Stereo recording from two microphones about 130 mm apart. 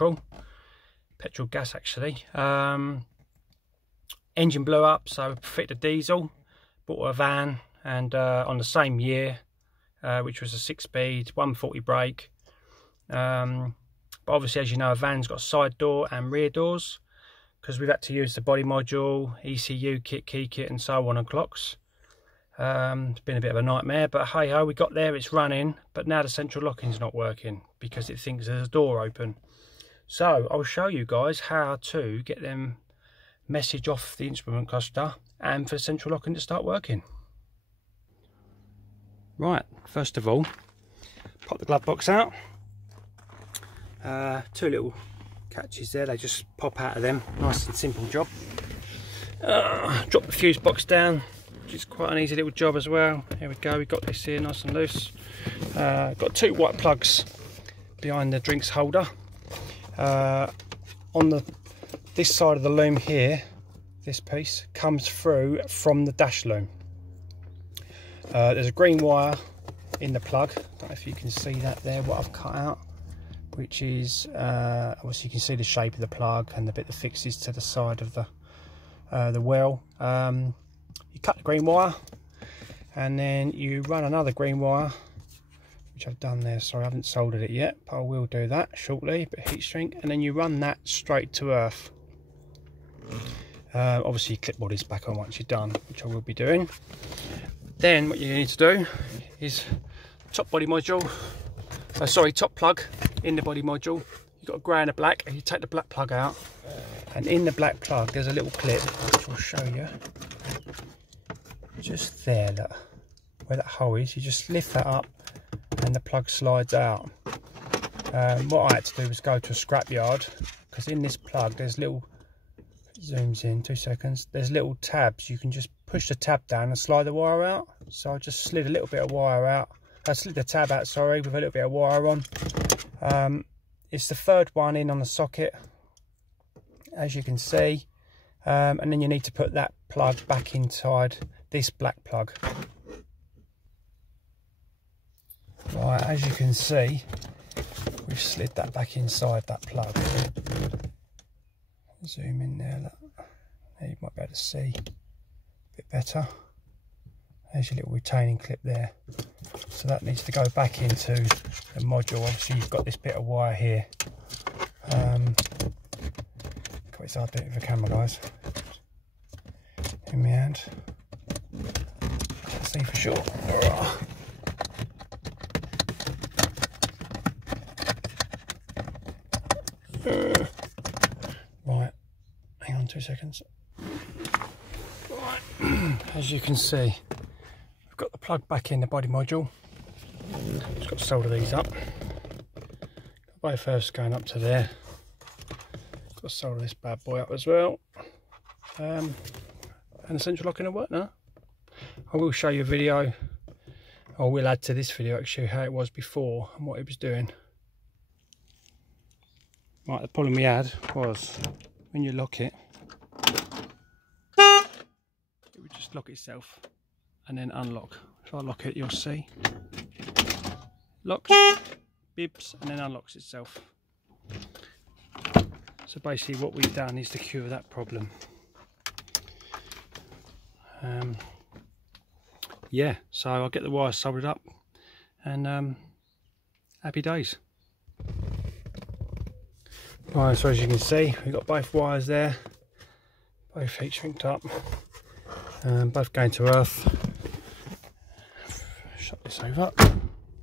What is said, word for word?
petrol, petrol gas actually. Um, engine blew up, so fitted a diesel, bought a van, and uh, on the same year, uh, which was a six-speed, one forty brake. Um, but obviously, as you know, a van's got side door and rear doors, because we've had to use the body module, E C U kit, key kit, and so on, and clocks. Um, it's been a bit of a nightmare, but hey ho, we got there, it's running, but now the central locking's not working because it thinks there's a door open. So I'll show you guys how to get them message off the instrument cluster and for the central locking to start working. Right, first of all, pop the glove box out. Uh, two little catches there, they just pop out of them, nice and simple job. Uh, drop the fuse box down, which is quite an easy little job as well. Here we go, we've got this here nice and loose. Uh, got two white plugs behind the drinks holder. Uh, on the this side of the loom here, this piece comes through from the dash loom. Uh, there's a green wire in the plug, don't know if you can see that there, what I've cut out, which is, uh, obviously you can see the shape of the plug and the bit that fixes to the side of the uh, the well. Um, you cut the green wire and then you run another green wire, which I've done there, sorry I haven't soldered it yet, but I will do that shortly, but heat shrink, and then you run that straight to earth. Uh, obviously your clip body's back on once you're done, which I will be doing. Then what you need to do is top body module, uh, sorry top plug in the body module. You've got a grey and a black, and you take the black plug out, and in the black plug there's a little clip, which I'll show you. Just there, look, where that hole is, you just lift that up and the plug slides out. Um, what I had to do was go to a scrap yard, because in this plug there's little, zooms in, two seconds, there's little tabs. You can just push the tab down and slide the wire out. So I just slid a little bit of wire out, I slid the tab out, sorry, with a little bit of wire on. Um, it's the third one in on the socket, as you can see, um, and then you need to put that plug back inside this black plug. Right, as you can see, we've slid that back inside that plug. Zoom in there, look. There you might be able to see a bit better. There's your little retaining clip there. So that needs to go back into the module. Obviously you've got this bit of wire here. Um, it's hard to do it with a camera, guys. In my hand. Let's see for sure. Uh, right, hang on two seconds. Right, as you can see, we've got the plug back in the body module. Just got to solder these up. Got both first going up to there. Got to solder this bad boy up as well. Um, and the central locking will work now. I will show you a video, or we'll add to this video actually how it was before and what it was doing. Right, the problem we had was when you lock it, it would just lock itself and then unlock. If I lock it, you'll see. Locks, bibs, and then unlocks itself. So basically what we've done is to cure that problem. Um, yeah, so I'll get the wires soldered up and um, happy days. Right, so as you can see, we've got both wires there, both heat shrinked up, um, both going to earth. Shut this over.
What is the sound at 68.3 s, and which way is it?
Speech, 10° right (ahead or behind).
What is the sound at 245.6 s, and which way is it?
Speech, 20° left (ahead or behind).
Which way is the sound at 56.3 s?
5° right (ahead or behind).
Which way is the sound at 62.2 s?
10° right (ahead or behind).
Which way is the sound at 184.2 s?
15° left (ahead or behind).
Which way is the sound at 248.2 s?
35° left (ahead or behind).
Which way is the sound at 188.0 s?
10° left (ahead or behind).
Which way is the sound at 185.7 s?
55° left (ahead or behind).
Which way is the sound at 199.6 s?
5° left (ahead or behind).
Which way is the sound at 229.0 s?
25° right (ahead or behind).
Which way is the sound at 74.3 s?
35° right (ahead or behind).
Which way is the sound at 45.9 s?
10° left (ahead or behind).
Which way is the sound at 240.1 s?
20° left (ahead or behind).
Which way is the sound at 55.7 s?
25° right (ahead or behind).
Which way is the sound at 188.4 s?
20° left (ahead or behind).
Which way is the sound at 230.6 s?
15° right (ahead or behind).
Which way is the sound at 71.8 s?
35° right (ahead or behind).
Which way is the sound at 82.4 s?
10° right (ahead or behind).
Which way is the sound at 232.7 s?
10° right (ahead or behind).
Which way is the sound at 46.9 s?
15° left (ahead or behind).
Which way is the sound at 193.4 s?
10° left (ahead or behind).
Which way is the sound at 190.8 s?
5° left (ahead or behind).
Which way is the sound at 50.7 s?
20° right (ahead or behind).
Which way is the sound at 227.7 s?
15° right (ahead or behind).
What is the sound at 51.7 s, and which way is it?
Speech, 5° left (ahead or behind).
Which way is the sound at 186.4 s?
35° left (ahead or behind).